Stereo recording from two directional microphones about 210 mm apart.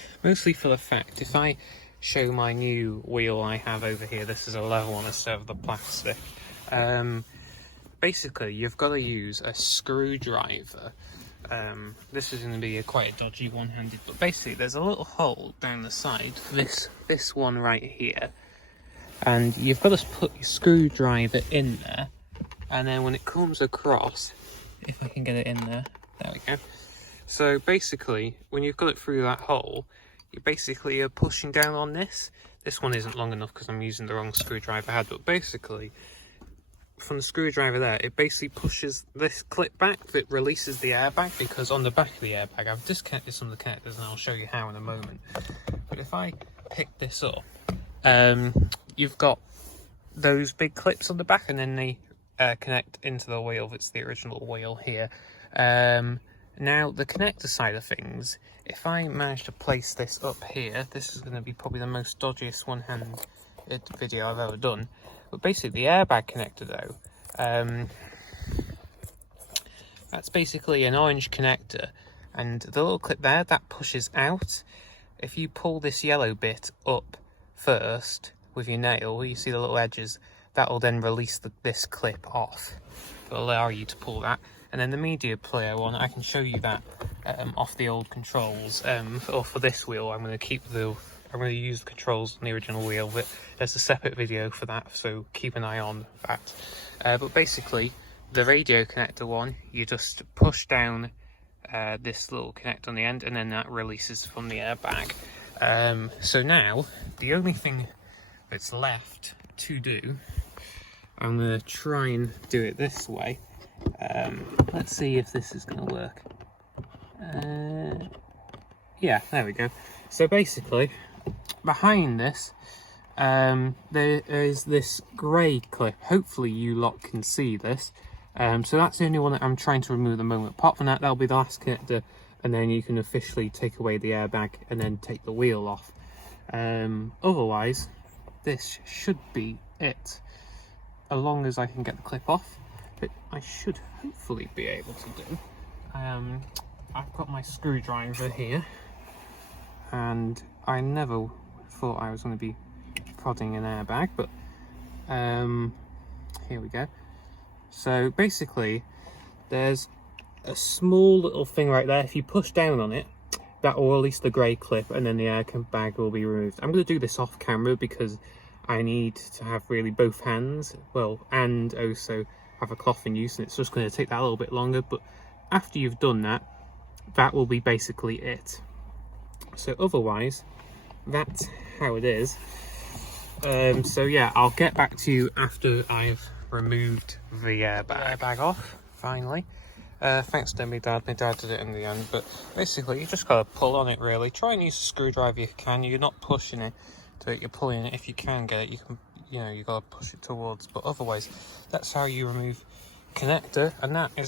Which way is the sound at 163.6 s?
10° left (ahead or behind).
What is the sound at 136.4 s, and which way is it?
Speech, 10° left (ahead or behind).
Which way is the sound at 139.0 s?
20° left (ahead or behind).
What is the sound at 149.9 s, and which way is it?
Speech, 10° left (ahead or behind).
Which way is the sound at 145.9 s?
15° right (ahead or behind).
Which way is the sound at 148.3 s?
Centre (ahead or behind).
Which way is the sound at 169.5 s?
15° left (ahead or behind).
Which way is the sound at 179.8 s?
10° left (ahead or behind).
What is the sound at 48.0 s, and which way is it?
Speech, 25° left (ahead or behind).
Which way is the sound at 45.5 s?
15° left (ahead or behind).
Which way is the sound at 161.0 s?
10° right (ahead or behind).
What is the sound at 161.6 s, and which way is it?
Speech, 10° left (ahead or behind).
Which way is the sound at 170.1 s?
5° left (ahead or behind).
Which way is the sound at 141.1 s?
20° left (ahead or behind).